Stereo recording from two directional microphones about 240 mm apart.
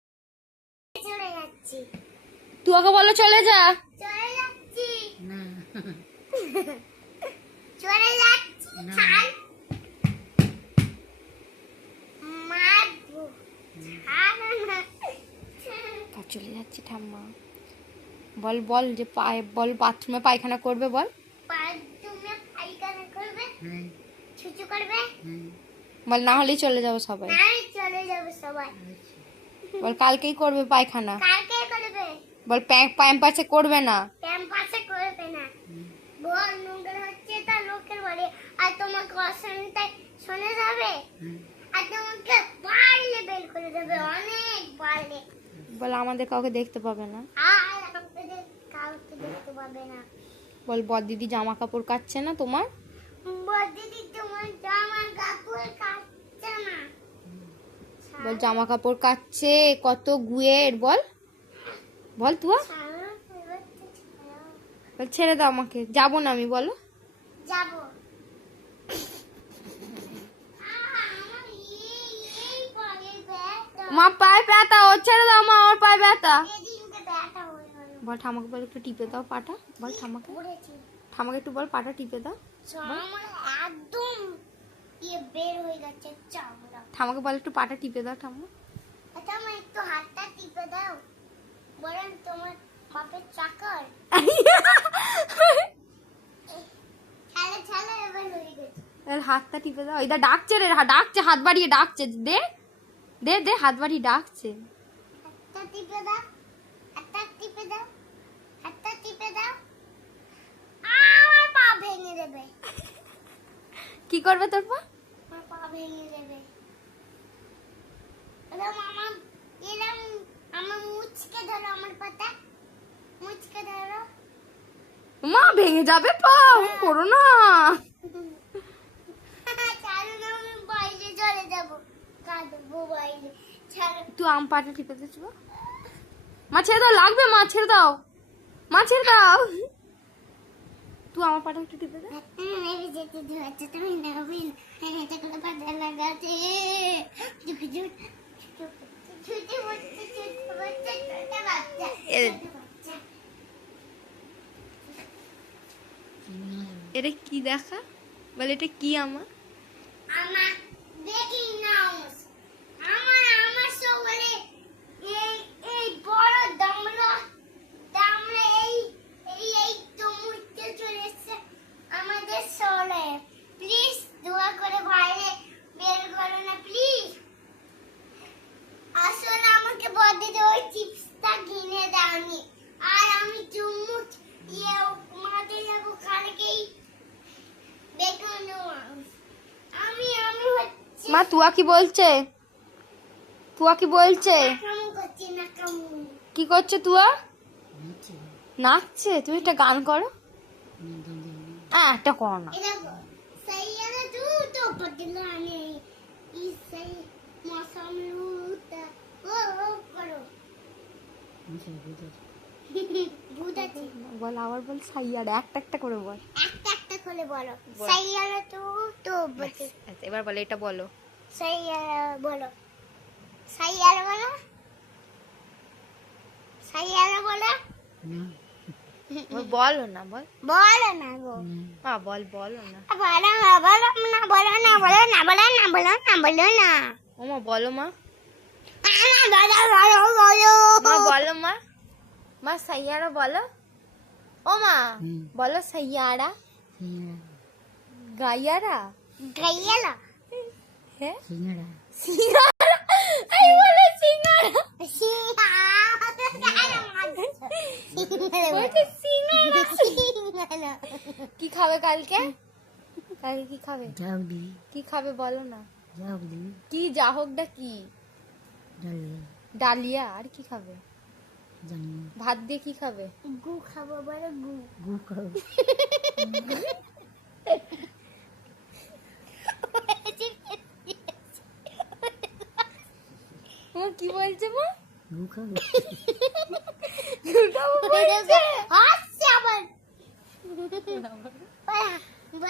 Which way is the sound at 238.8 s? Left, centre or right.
Centre.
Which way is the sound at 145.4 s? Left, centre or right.
Right.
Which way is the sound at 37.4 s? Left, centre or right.
Centre.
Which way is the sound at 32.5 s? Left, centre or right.
Centre.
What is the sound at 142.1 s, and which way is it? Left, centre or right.
A child's voice, centre.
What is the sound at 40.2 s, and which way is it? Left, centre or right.
A child's voice, centre.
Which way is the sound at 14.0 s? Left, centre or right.
Centre.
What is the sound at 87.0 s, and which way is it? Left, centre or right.
A woman's voice, centre.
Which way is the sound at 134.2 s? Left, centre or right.
Centre.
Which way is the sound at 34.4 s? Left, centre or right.
Centre.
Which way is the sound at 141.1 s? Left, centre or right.
Centre.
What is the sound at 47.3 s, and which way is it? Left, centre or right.
A child's voice, centre.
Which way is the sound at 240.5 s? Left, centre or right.
Centre.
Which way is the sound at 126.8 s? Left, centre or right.
Centre.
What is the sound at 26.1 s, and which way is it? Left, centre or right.
A woman's voice, centre.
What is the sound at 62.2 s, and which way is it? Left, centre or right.
A woman's voice, centre.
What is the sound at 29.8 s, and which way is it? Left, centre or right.
A woman's voice, centre.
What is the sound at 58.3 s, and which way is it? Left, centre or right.
A woman's voice, centre.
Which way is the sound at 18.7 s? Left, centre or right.
Centre.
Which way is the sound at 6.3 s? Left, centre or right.
Centre.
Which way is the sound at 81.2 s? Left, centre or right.
Centre.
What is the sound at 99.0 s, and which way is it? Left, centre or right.
A woman's voice, centre.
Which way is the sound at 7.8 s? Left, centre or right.
Centre.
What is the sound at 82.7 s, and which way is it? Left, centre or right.
A child's voice, centre.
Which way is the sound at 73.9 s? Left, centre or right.
Centre.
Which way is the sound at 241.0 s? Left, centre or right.
Centre.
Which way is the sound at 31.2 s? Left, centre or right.
Centre.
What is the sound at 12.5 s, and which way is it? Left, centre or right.
Babbling, centre.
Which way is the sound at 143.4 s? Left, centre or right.
Right.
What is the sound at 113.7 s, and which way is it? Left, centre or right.
A woman's voice, centre.